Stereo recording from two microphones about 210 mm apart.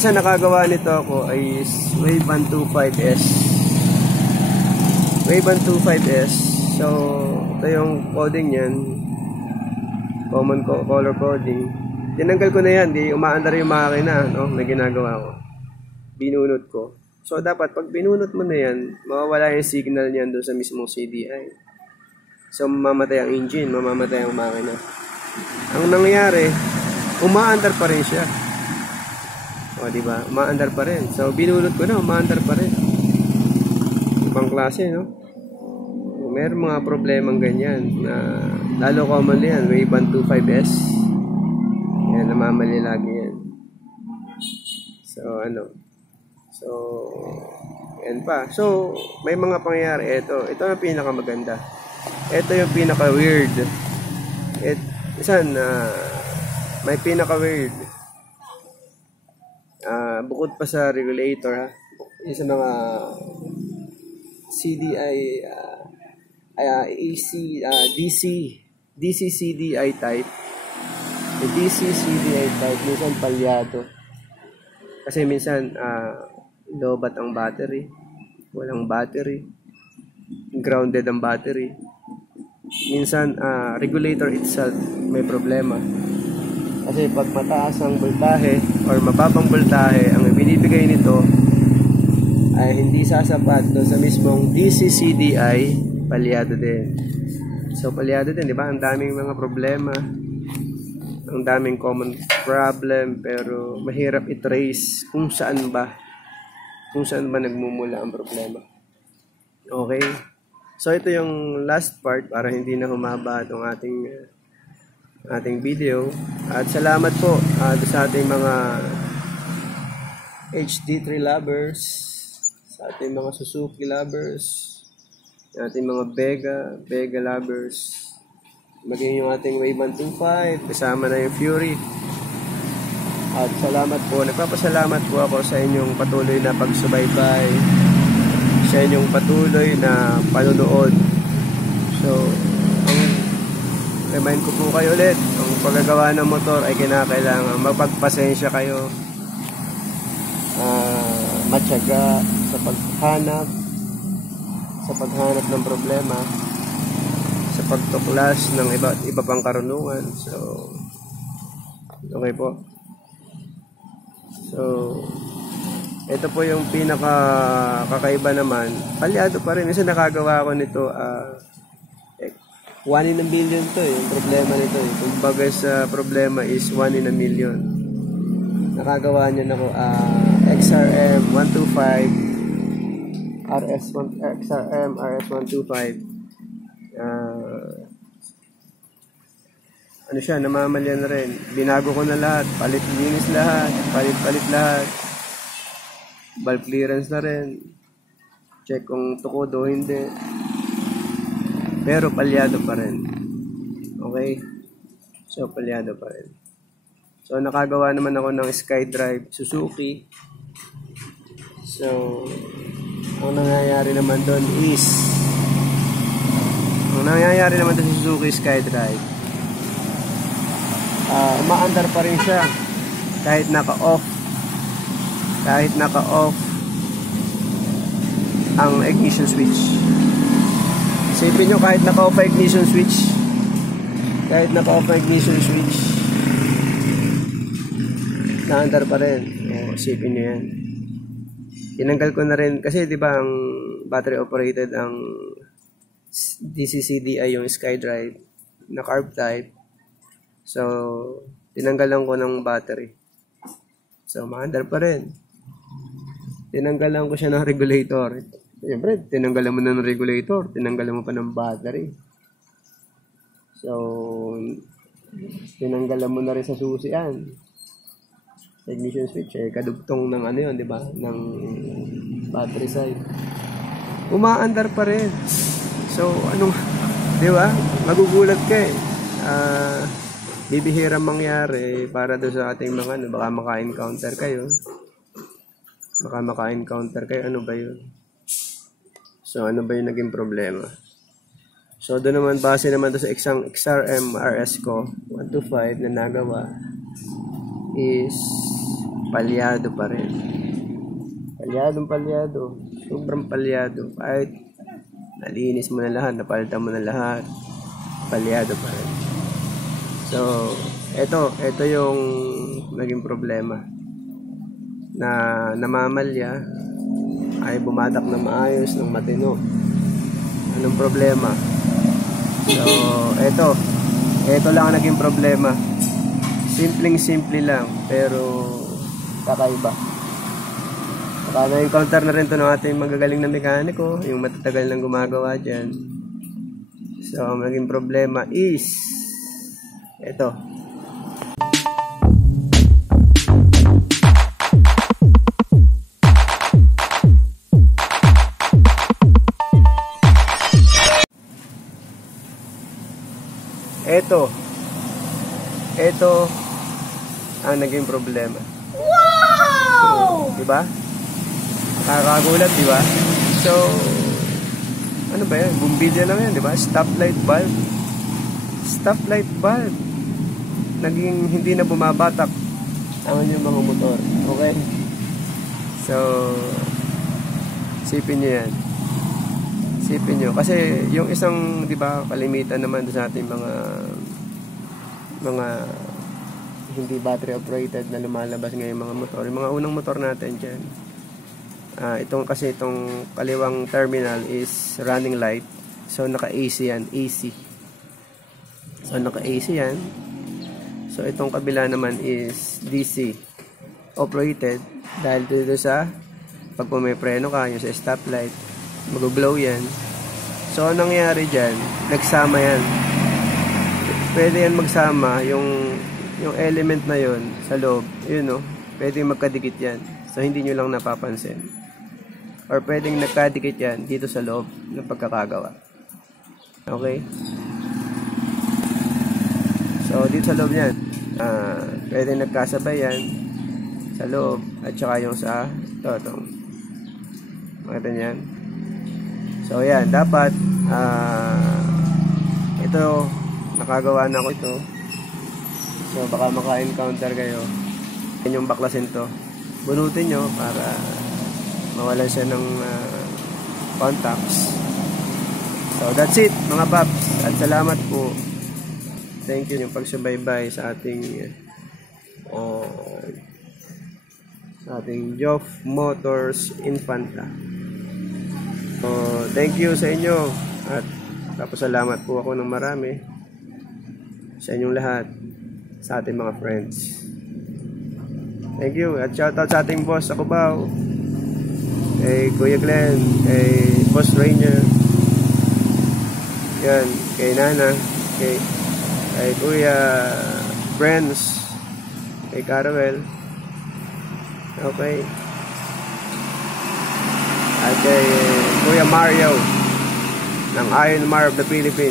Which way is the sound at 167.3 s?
10° left (ahead or behind).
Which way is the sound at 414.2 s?
5° left (ahead or behind).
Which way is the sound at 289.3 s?
10° left (ahead or behind).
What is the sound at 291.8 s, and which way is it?
Speech, 15° left (ahead or behind).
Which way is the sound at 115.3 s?
10° left (ahead or behind).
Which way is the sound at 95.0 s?
5° left (ahead or behind).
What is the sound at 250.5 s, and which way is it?
A man's voice, 15° left (ahead or behind).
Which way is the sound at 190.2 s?
15° left (ahead or behind).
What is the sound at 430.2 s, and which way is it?
Speech, 10° left (ahead or behind).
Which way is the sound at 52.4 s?
Centre (ahead or behind).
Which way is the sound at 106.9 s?
5° left (ahead or behind).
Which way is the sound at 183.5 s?
10° right (ahead or behind).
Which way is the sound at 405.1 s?
15° left (ahead or behind).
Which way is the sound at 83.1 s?
5° left (ahead or behind).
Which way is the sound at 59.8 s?
5° left (ahead or behind).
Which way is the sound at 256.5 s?
20° left (ahead or behind).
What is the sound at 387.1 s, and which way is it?
Speech, 5° right (ahead or behind).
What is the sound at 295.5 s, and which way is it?
Speech, 20° left (ahead or behind).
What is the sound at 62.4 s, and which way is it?
Speech, 20° left (ahead or behind).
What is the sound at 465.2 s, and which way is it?
Speech, 5° left (ahead or behind).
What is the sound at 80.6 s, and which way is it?
Speech, 5° left (ahead or behind).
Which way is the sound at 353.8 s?
5° left (ahead or behind).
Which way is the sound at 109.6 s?
Centre (ahead or behind).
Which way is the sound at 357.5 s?
5° left (ahead or behind).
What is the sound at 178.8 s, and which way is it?
Speech, 20° left (ahead or behind).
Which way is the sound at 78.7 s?
Centre (ahead or behind).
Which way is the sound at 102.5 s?
5° left (ahead or behind).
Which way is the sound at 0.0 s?
5° left (ahead or behind).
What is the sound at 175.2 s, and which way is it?
Speech, 10° left (ahead or behind).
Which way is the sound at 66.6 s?
20° left (ahead or behind).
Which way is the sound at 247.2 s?
15° left (ahead or behind).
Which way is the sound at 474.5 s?
15° left (ahead or behind).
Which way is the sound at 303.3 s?
5° left (ahead or behind).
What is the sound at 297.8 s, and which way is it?
Speech, 15° left (ahead or behind).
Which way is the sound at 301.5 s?
10° right (ahead or behind).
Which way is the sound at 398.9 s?
5° left (ahead or behind).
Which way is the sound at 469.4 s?
10° left (ahead or behind).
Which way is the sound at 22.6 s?
10° left (ahead or behind).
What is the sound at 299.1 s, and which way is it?
Speech, 10° left (ahead or behind).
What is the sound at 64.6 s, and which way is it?
Speech, 20° left (ahead or behind).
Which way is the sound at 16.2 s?
10° left (ahead or behind).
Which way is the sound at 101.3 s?
10° left (ahead or behind).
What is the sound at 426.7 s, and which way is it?
Speech, 5° left (ahead or behind).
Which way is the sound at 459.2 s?
15° left (ahead or behind).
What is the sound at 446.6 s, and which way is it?
Speech, 5° right (ahead or behind).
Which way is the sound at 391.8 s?
5° left (ahead or behind).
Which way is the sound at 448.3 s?
10° left (ahead or behind).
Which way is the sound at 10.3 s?
10° left (ahead or behind).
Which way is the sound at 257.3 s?
15° left (ahead or behind).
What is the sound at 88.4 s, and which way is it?
Speech, centre (ahead or behind).